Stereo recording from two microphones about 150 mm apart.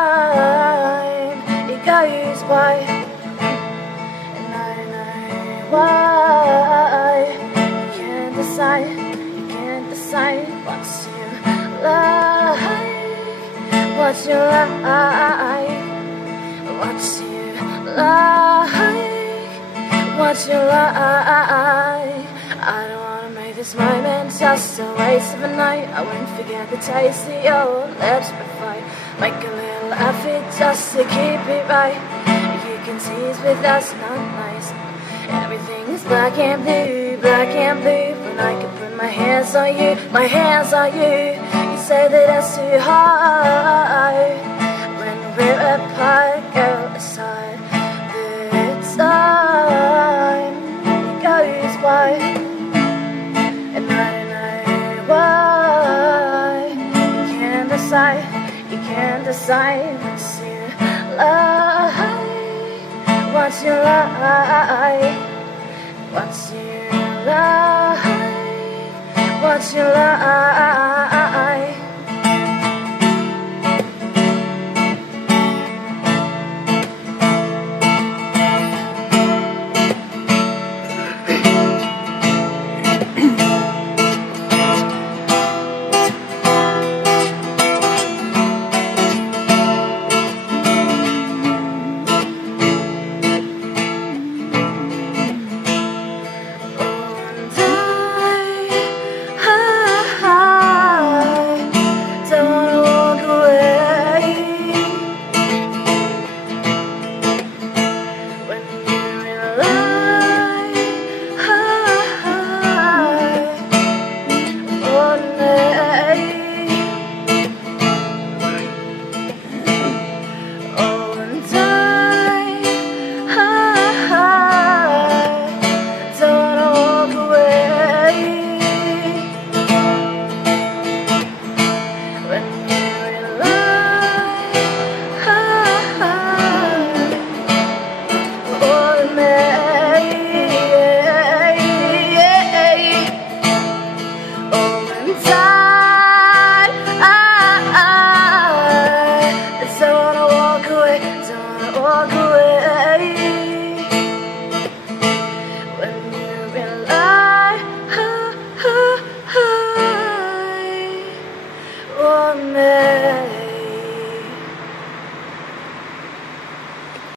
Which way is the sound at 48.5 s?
5° right (ahead or behind).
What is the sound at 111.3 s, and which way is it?
Music, 10° right (ahead or behind).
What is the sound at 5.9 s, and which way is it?
Music, 10° right (ahead or behind).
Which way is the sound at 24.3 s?
5° right (ahead or behind).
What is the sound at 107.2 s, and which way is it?
Music, 5° left (ahead or behind).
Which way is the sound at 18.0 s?
10° right (ahead or behind).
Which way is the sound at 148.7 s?
Centre (ahead or behind).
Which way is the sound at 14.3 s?
10° right (ahead or behind).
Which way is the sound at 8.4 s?
15° right (ahead or behind).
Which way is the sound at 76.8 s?
5° right (ahead or behind).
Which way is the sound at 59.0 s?
20° right (ahead or behind).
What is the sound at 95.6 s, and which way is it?
Music, 5° left (ahead or behind).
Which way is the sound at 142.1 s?
10° right (ahead or behind).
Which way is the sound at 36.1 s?
15° right (ahead or behind).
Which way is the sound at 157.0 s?
15° right (ahead or behind).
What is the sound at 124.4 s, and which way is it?
Music, centre (ahead or behind).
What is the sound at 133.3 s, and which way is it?
Music, centre (ahead or behind).